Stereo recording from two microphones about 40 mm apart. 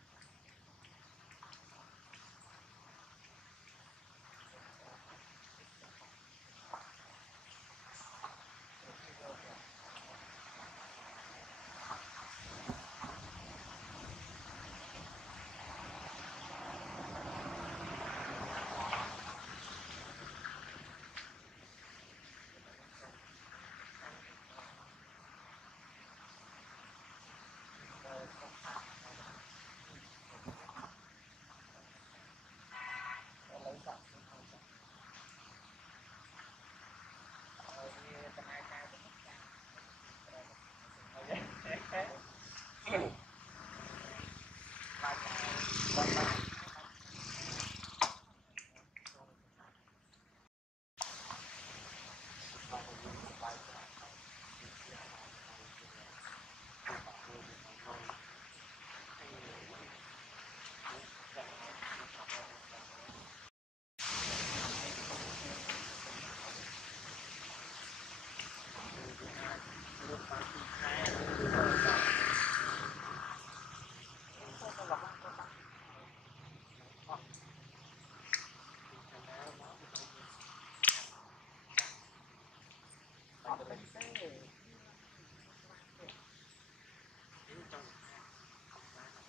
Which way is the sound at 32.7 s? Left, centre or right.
Centre.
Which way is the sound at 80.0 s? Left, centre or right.
Centre.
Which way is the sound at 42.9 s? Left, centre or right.
Centre.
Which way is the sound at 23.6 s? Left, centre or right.
Centre.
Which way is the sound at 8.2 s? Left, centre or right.
Left.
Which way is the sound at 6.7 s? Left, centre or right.
Centre.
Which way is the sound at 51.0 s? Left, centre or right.
Left.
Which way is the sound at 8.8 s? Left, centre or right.
Centre.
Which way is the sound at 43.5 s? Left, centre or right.
Left.